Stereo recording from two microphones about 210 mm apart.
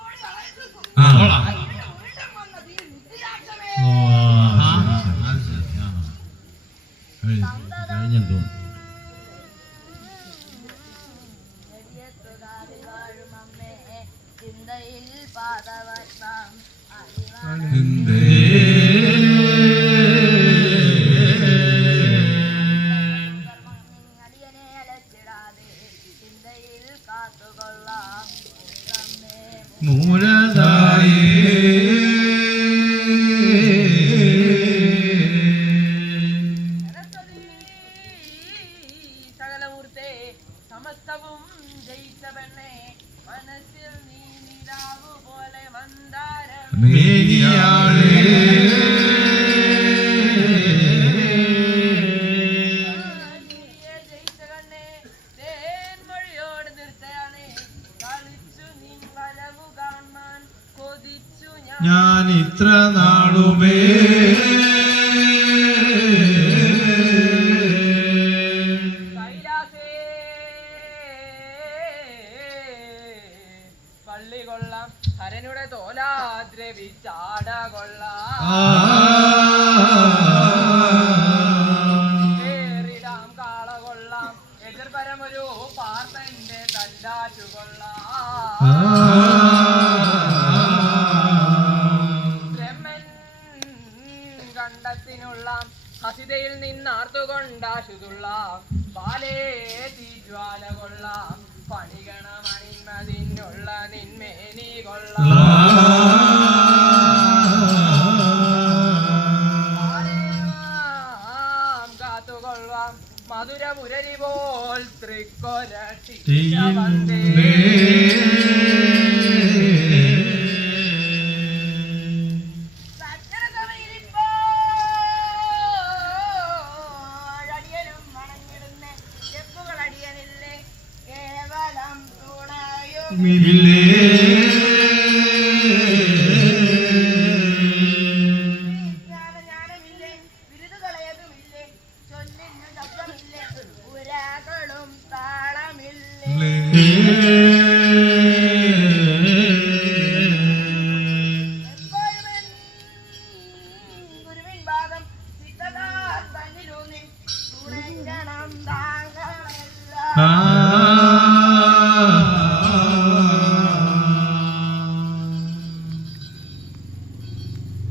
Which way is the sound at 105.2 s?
30° right (ahead or behind).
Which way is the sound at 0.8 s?
30° right (ahead or behind).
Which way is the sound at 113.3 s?
15° left (ahead or behind).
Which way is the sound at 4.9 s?
25° right (ahead or behind).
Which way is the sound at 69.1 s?
5° left (ahead or behind).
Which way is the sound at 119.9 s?
35° right (ahead or behind).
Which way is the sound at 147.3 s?
30° right (ahead or behind).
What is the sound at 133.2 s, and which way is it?
Chant, 40° right (ahead or behind).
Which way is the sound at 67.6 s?
30° right (ahead or behind).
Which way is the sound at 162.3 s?
30° right (ahead or behind).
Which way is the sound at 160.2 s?
25° right (ahead or behind).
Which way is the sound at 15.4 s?
5° left (ahead or behind).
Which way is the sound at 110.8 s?
15° left (ahead or behind).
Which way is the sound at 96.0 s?
20° left (ahead or behind).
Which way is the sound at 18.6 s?
30° right (ahead or behind).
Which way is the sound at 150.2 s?
40° right (ahead or behind).